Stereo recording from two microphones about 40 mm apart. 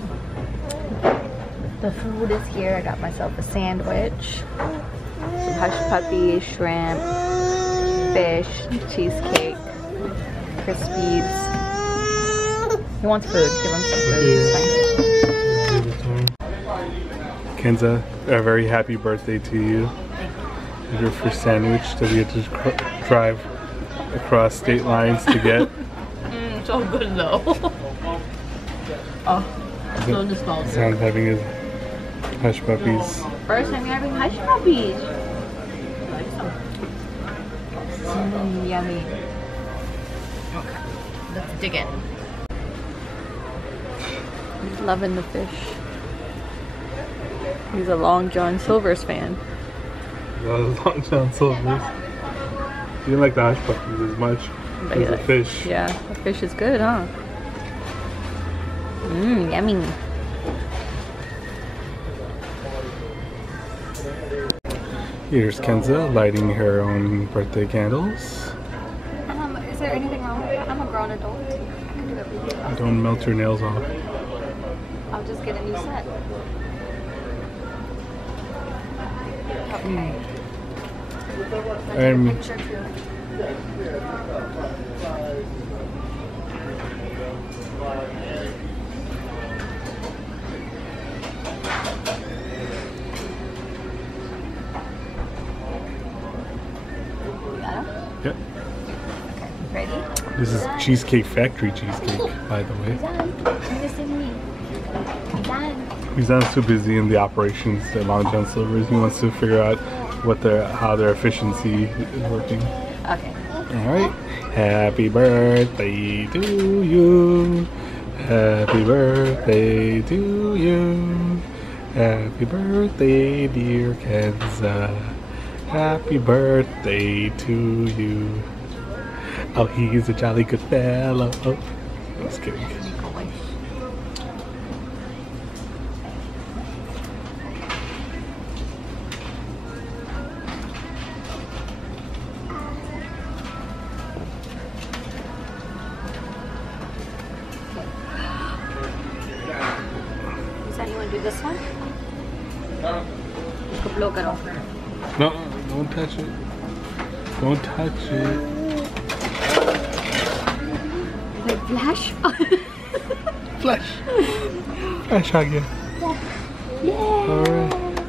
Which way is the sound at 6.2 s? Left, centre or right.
Left.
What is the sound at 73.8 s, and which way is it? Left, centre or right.
A man's voice, centre.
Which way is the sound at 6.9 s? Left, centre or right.
Centre.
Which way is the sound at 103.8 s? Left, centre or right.
Centre.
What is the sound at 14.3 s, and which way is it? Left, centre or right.
Music, centre.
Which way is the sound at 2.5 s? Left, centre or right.
Left.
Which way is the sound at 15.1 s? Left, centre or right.
Centre.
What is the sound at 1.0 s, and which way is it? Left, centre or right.
Train, left.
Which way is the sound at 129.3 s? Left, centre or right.
Centre.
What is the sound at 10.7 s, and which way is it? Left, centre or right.
Speech, left.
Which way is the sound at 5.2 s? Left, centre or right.
Centre.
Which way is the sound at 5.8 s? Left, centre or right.
Centre.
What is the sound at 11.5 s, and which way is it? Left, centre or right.
Baby cry, centre.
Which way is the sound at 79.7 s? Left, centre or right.
Centre.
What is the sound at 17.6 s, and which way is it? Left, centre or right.
Speech, centre.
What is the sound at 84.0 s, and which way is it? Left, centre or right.
Vehicle, centre.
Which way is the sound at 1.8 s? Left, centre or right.
Centre.